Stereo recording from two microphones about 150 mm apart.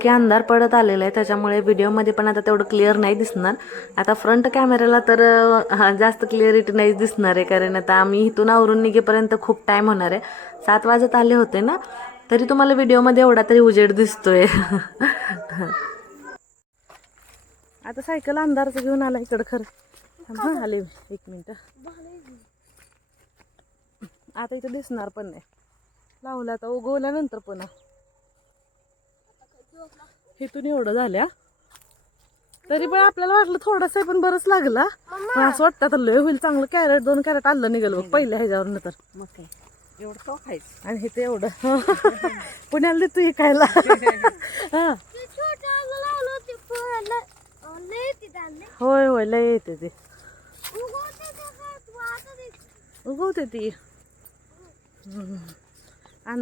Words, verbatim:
की अंधार पडत आलेला आहे, त्याच्यामुळे व्हिडिओमध्ये पण आता तेवढं क्लिअर नाही दिसणार. आता फ्रंट कॅमेऱ्याला तर जास्त क्लिअरिटी नाही दिसणार आहे, कारण आता आम्ही इथून आवरून निघेपर्यंत खूप टाईम होणार आहे. सात वाजत आले होते ना, तरी तुम्हाला व्हिडिओमध्ये एवढा तरी उजेड दिसतोय. आता सायकल अंधारचं घेऊन आला इकडं खरं. हां आले एक मिनटं. आता इथं दिसणार पण नाही, लावला आता उगवल्यानंतर पुन्हा इथून एवढं झाल्या. तरी पण आपल्याला वाटलं थोडंसं आहे, पण बरंच लागला. पण असं वाटतं तर लय होईल चांगलं. कॅरेट दोन कॅरेट आलं निघाल बघ पहिल्या ह्याच्यावर. तर मग काय एवढं खायचं आणि हे ते एवढं पुण्याला देतो हे खायला. होय होय लय येते ते, उगवते ती.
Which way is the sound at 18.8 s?
20° left (ahead or behind).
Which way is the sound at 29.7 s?
30° left (ahead or behind).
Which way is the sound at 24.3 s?
25° left (ahead or behind).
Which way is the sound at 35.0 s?
Centre (ahead or behind).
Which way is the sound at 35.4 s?
30° left (ahead or behind).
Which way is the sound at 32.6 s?
40° left (ahead or behind).